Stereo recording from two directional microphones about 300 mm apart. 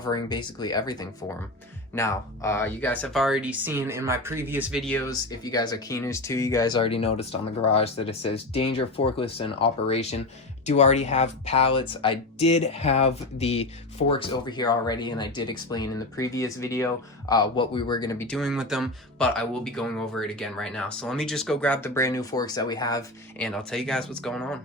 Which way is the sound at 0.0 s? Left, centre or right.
Centre.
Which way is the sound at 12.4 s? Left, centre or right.
Left.